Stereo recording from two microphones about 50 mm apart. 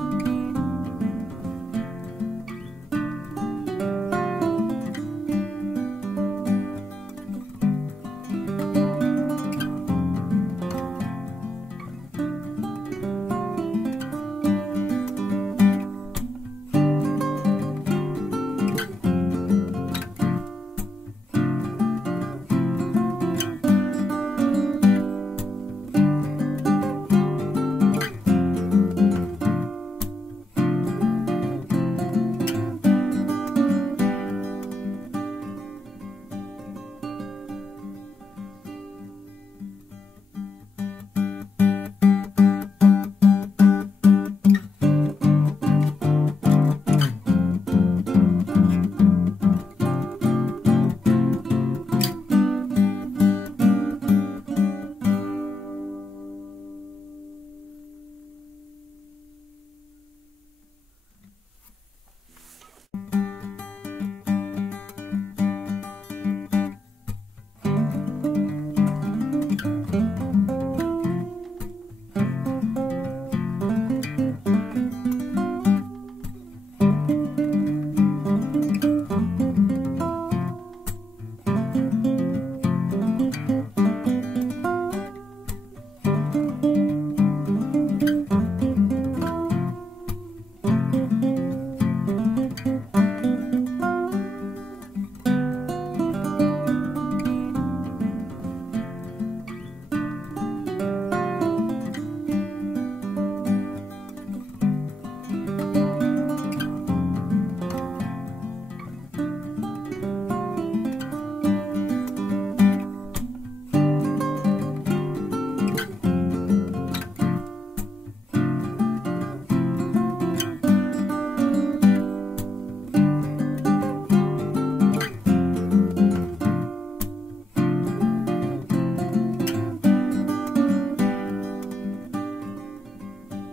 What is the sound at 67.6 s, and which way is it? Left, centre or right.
Music, centre.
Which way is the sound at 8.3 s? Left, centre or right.
Centre.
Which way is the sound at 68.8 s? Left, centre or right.
Centre.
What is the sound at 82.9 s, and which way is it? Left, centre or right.
Music, centre.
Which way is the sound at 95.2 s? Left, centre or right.
Centre.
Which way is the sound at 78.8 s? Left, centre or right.
Centre.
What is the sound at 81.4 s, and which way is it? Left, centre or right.
Music, centre.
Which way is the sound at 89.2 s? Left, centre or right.
Centre.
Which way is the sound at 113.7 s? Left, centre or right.
Centre.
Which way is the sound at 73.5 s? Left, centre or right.
Centre.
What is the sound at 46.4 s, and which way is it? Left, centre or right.
Music, centre.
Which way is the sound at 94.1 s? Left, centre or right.
Centre.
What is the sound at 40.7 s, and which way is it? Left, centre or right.
Music, left.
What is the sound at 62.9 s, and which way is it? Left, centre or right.
Music, left.